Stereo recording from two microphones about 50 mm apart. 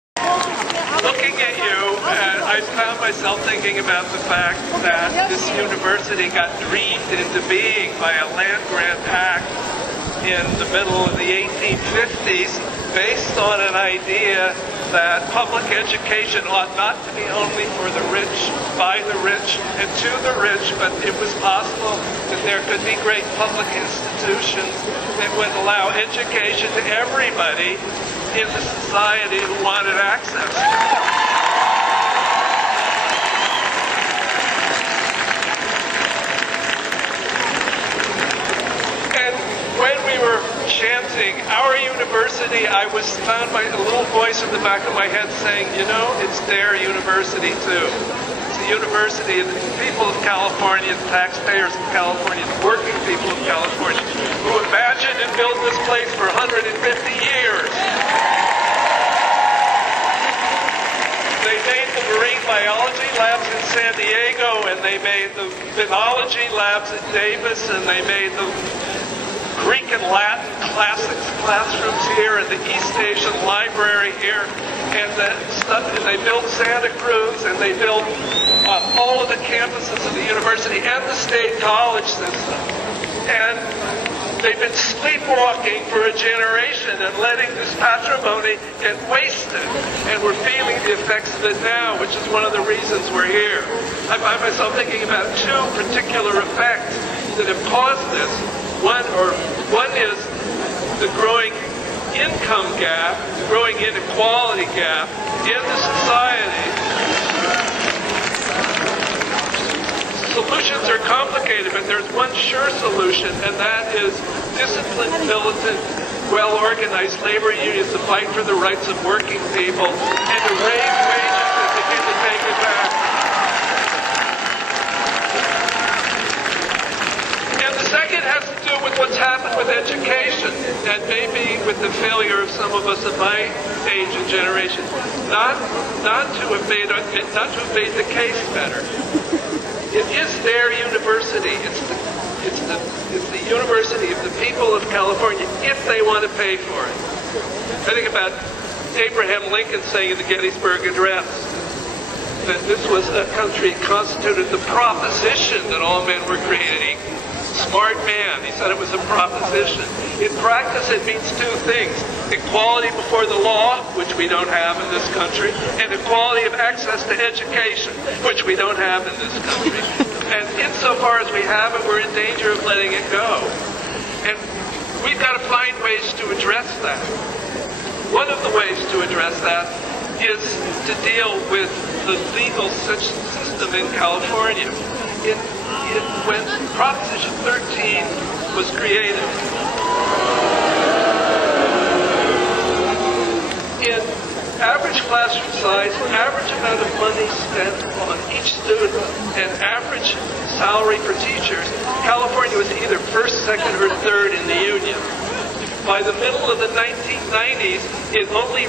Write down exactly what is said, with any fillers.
Looking at you, uh, I found myself thinking about the fact that this university got dreamed into being by a land-grant act in the middle of the eighteen fifties based on an idea that public education ought not to be only for the rich, by the rich, and to the rich, but it was possible that there could be great public institutions that would allow education to everybody in the society who wanted access to it. And when we were chanting our university, I was found by a little voice in the back of my head saying, you know, it's their university too. It's the university of the people of California, the taxpayers of California, the working people of California, who imagined and built this place for one hundred fifty years. They made the marine biology labs in San Diego, and they made the phenology labs at Davis, and they made the Greek and Latin classics classrooms here, and the East Asian library here, and the stuff. And they built Santa Cruz, and they built uh, all of the campuses of the university and the state college system. And they've been sleepwalking for a generation and letting this patrimony get wasted. And we're feeling the effects of it now, which is one of the reasons we're here. I find myself thinking about two particular effects that have caused this. One, or one is the growing income gap, the growing inequality gap in the society. Solutions are complicated, but there's one sure solution, and that is disciplined, militant, well-organized labor unions to fight for the rights of working people and to raise wages and begin to take it back. And the second has to do with what's happened with education, and maybe with the failure of some of us of my age and generation, not not to have made not to have made the case better. It is their university. It's the, it's the, it's the university of the people of California if they want to pay for it. I think about Abraham Lincoln saying in the Gettysburg Address that this was a country constituted the proposition that all men were created equal. Smart man. He said it was a proposition. In practice, it means two things. Equality before the law, which we don't have in this country, and equality of access to education, which we don't have in this country. And insofar as we have it, we're in danger of letting it go. And we've got to find ways to address that. One of the ways to address that is to deal with the legal system in California. In, in, when Proposition thirteen was created, in average classroom size, average amount of money spent on each student, and average salary for teachers, California was either first, second, or third in the union. By the middle of the nineteen nineties, it only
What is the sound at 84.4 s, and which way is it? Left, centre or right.
Speech, centre.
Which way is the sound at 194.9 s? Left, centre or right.
Left.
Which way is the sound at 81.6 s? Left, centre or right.
Centre.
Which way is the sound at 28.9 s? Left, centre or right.
Centre.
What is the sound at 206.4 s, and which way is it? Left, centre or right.
Speech, left.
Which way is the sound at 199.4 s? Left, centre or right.
Left.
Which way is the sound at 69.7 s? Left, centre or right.
Left.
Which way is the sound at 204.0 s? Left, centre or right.
Centre.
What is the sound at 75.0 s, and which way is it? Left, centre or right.
Speech, left.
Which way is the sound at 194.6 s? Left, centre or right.
Centre.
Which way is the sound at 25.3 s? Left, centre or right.
Left.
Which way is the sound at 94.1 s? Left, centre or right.
Left.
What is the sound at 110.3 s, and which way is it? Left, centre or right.
Speech, left.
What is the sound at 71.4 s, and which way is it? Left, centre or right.
Speech, left.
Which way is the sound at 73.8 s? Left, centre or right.
Centre.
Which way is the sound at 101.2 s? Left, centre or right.
Centre.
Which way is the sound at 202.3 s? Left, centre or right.
Centre.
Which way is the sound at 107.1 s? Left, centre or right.
Centre.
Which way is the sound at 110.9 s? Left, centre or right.
Centre.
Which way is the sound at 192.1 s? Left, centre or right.
Centre.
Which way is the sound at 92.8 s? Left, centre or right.
Left.